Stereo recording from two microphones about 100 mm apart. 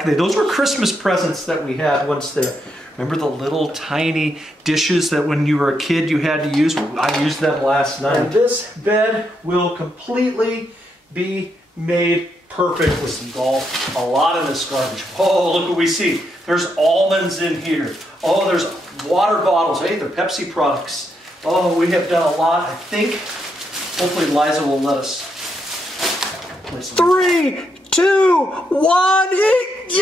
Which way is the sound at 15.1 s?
Centre (ahead or behind).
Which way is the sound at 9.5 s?
20° right (ahead or behind).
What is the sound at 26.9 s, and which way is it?
Speech, 5° left (ahead or behind).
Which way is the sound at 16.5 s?
Centre (ahead or behind).